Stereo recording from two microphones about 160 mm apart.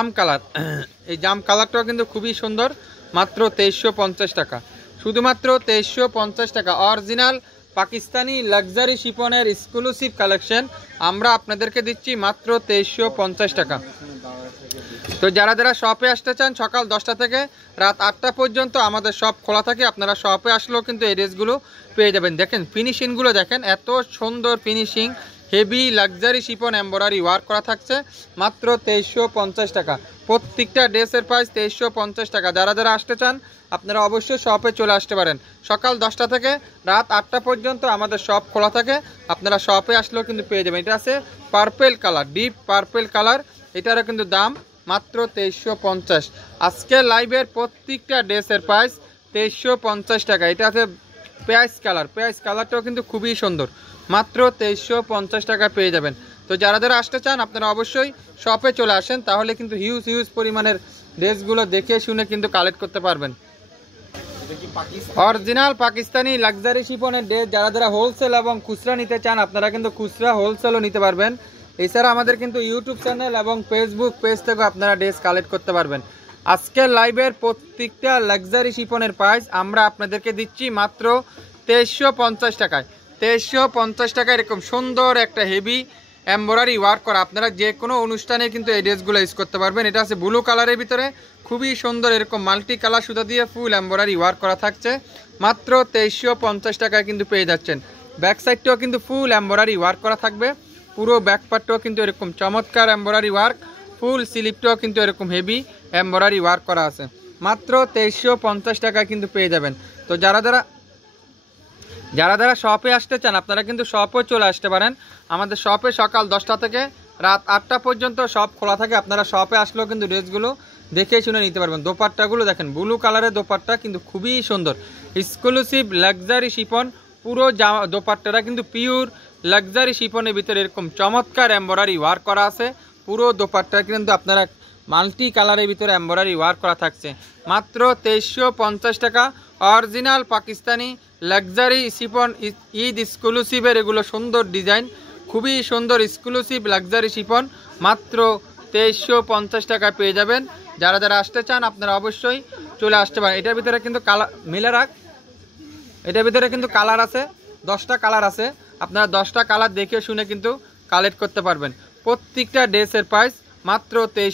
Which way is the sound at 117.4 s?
5° right (ahead or behind).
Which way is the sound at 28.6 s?
20° right (ahead or behind).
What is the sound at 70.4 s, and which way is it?
Speech, 20° right (ahead or behind).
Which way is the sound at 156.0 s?
10° right (ahead or behind).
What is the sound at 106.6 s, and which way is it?
Speech, 25° right (ahead or behind).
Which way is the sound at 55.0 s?
10° right (ahead or behind).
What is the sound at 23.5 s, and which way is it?
Speech, 5° right (ahead or behind).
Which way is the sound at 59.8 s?
20° right (ahead or behind).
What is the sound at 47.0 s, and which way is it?
A man's voice, centre (ahead or behind).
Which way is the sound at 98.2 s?
15° right (ahead or behind).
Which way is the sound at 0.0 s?
5° right (ahead or behind).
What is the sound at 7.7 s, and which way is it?
A man's voice, 10° right (ahead or behind).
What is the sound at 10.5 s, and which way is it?
Speech, centre (ahead or behind).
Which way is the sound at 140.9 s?
Centre (ahead or behind).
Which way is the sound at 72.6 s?
25° right (ahead or behind).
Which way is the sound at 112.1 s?
10° right (ahead or behind).